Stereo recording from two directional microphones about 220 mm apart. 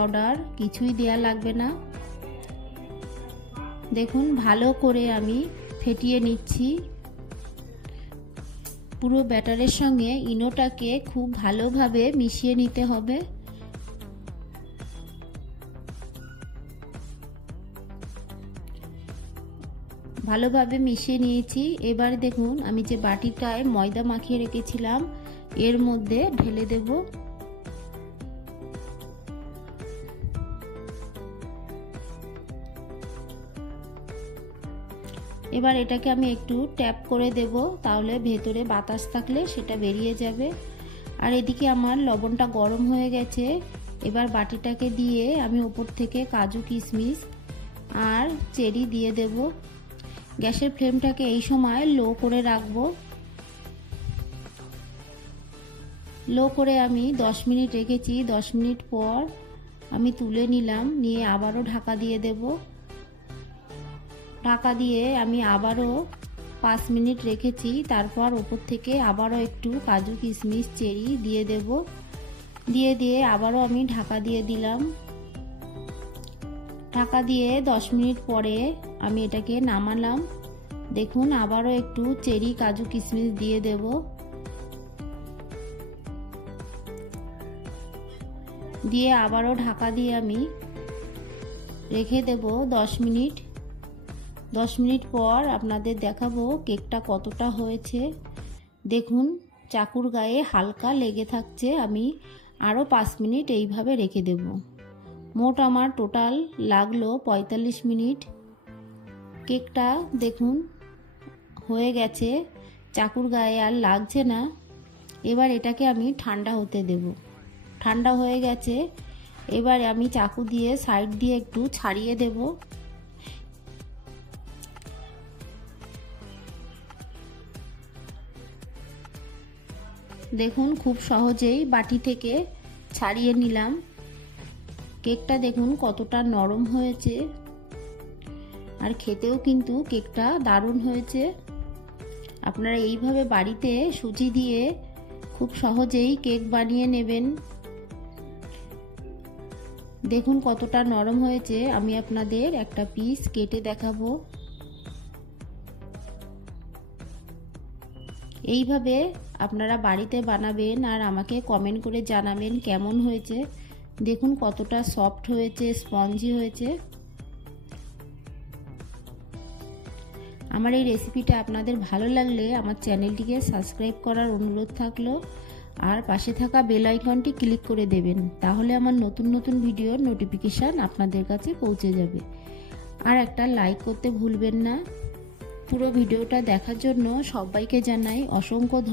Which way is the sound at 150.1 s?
35° left (ahead or behind).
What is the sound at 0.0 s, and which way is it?
Speech, 40° left (ahead or behind).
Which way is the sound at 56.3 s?
35° left (ahead or behind).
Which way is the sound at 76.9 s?
35° left (ahead or behind).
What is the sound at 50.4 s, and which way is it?
A woman's voice, 40° left (ahead or behind).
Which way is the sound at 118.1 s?
30° left (ahead or behind).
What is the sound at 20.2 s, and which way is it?
Speech, 35° left (ahead or behind).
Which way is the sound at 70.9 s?
35° left (ahead or behind).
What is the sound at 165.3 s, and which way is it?
A woman's voice, 35° left (ahead or behind).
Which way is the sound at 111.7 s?
30° left (ahead or behind).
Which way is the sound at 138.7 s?
35° left (ahead or behind).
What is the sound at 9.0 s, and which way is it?
Speech, 40° left (ahead or behind).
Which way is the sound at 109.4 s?
35° left (ahead or behind).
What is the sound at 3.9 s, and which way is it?
Speech, 40° left (ahead or behind).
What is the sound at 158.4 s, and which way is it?
A woman's voice, 35° left (ahead or behind).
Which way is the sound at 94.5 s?
35° left (ahead or behind).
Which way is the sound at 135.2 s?
35° left (ahead or behind).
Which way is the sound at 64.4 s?
35° left (ahead or behind).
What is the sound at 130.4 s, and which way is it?
A woman's voice, 40° left (ahead or behind).